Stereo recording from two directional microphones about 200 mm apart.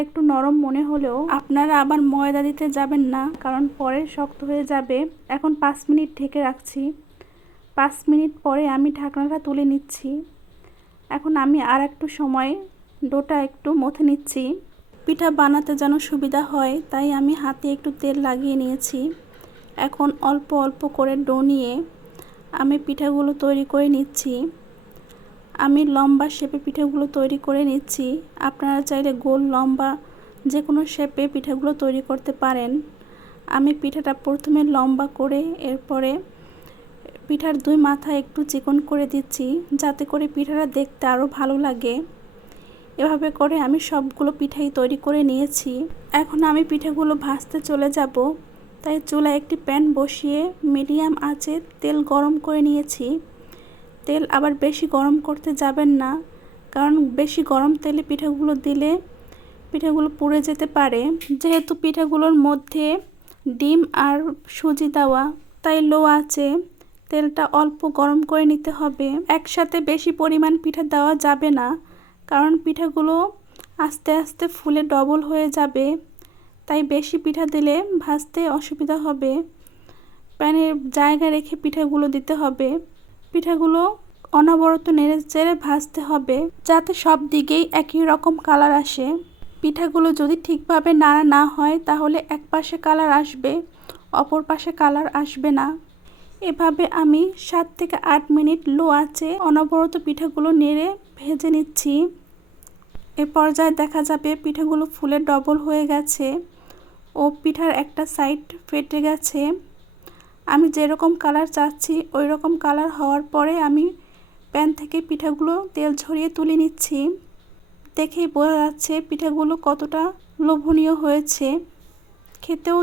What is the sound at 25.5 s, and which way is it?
A woman's voice, 15° right (ahead or behind).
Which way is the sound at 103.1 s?
15° right (ahead or behind).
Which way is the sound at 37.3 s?
15° right (ahead or behind).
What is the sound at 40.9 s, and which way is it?
Speech, 15° right (ahead or behind).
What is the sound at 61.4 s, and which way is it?
Speech, 15° right (ahead or behind).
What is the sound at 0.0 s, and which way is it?
A woman's voice, 10° right (ahead or behind).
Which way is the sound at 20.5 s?
15° right (ahead or behind).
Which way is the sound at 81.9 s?
15° right (ahead or behind).